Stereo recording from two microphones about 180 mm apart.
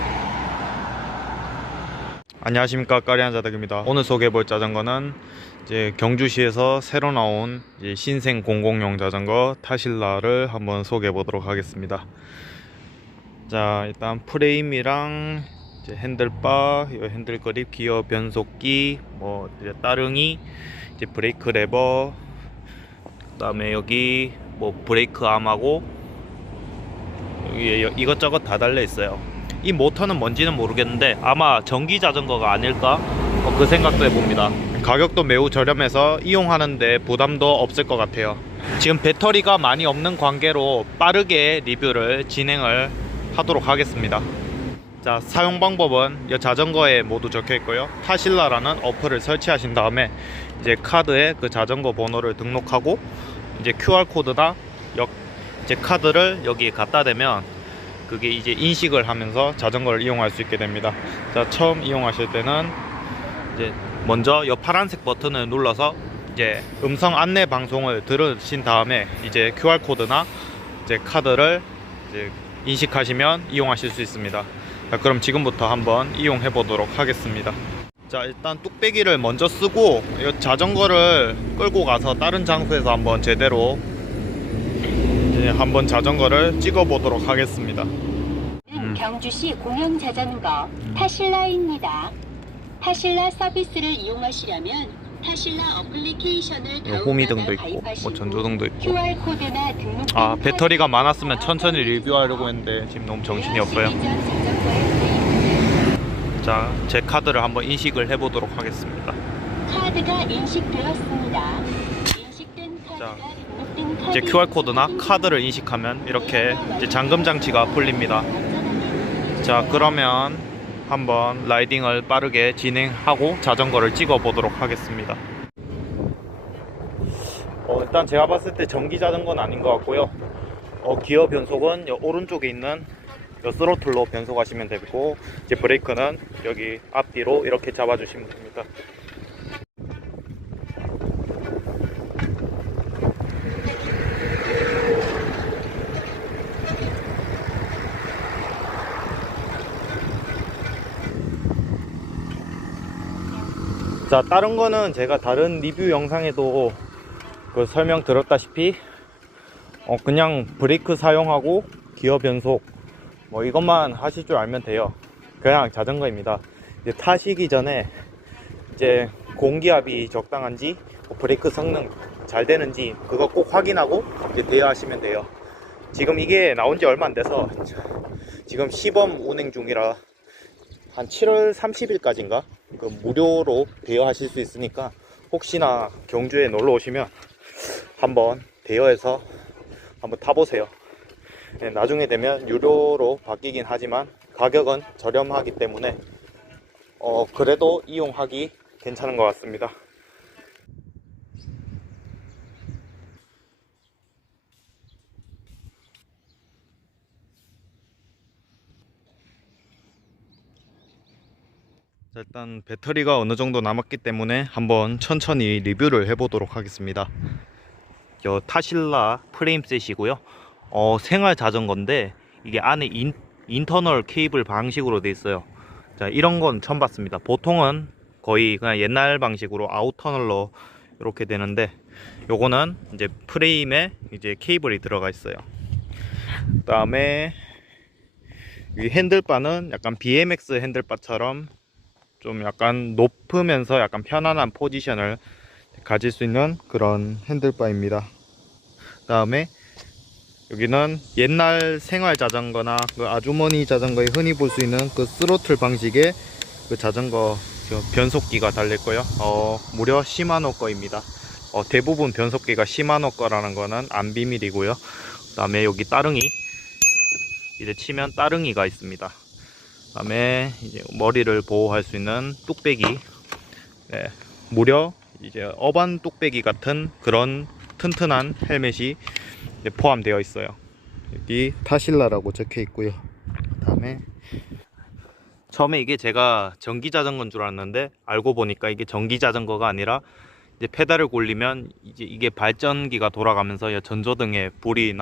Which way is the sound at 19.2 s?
10° left (ahead or behind).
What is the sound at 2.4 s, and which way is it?
Speech, centre (ahead or behind).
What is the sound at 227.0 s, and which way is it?
Speech, 10° right (ahead or behind).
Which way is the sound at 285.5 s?
15° left (ahead or behind).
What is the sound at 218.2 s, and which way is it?
Speech, 5° left (ahead or behind).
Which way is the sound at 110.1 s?
10° right (ahead or behind).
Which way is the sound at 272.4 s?
Centre (ahead or behind).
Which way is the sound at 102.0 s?
30° right (ahead or behind).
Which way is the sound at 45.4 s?
5° left (ahead or behind).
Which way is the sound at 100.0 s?
5° left (ahead or behind).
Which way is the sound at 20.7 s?
5° right (ahead or behind).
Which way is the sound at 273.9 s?
5° left (ahead or behind).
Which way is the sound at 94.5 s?
70° right (ahead or behind).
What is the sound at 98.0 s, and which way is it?
Speech, 5° left (ahead or behind).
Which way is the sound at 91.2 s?
15° right (ahead or behind).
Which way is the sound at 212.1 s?
Centre (ahead or behind).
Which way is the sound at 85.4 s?
10° left (ahead or behind).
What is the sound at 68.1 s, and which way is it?
Speech, centre (ahead or behind).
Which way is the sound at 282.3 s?
5° left (ahead or behind).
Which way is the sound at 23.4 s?
5° left (ahead or behind).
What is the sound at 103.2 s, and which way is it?
Speech, 5° right (ahead or behind).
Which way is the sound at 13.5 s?
5° right (ahead or behind).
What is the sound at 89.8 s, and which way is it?
Speech, 10° right (ahead or behind).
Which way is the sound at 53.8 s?
15° right (ahead or behind).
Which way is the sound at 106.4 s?
Centre (ahead or behind).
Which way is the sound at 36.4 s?
Centre (ahead or behind).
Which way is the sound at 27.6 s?
10° left (ahead or behind).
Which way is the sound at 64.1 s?
Centre (ahead or behind).